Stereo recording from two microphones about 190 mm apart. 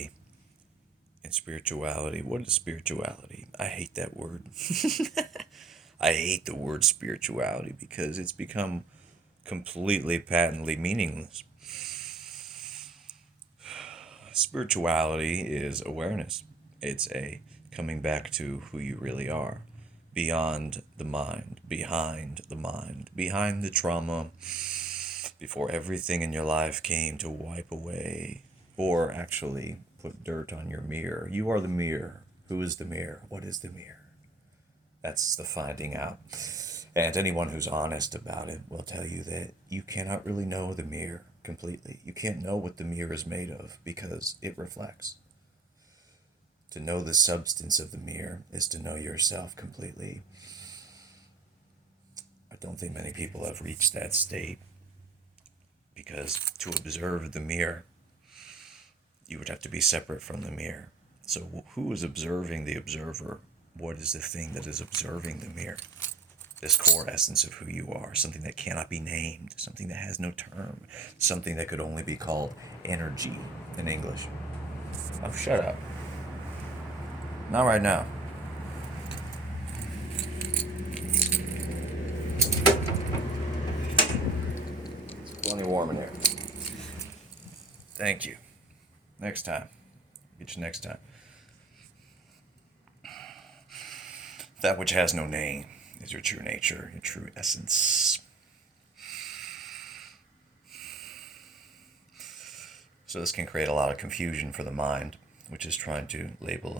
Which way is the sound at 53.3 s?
10° right (ahead or behind).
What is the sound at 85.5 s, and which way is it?
Speech, 20° right (ahead or behind).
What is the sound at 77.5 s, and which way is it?
Speech, 10° right (ahead or behind).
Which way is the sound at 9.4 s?
5° right (ahead or behind).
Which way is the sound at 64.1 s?
5° right (ahead or behind).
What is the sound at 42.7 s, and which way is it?
Speech, 20° right (ahead or behind).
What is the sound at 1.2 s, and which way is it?
Speech, 5° right (ahead or behind).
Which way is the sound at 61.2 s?
Centre (ahead or behind).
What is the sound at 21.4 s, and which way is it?
Speech, 5° right (ahead or behind).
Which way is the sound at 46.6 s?
20° right (ahead or behind).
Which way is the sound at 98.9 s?
Centre (ahead or behind).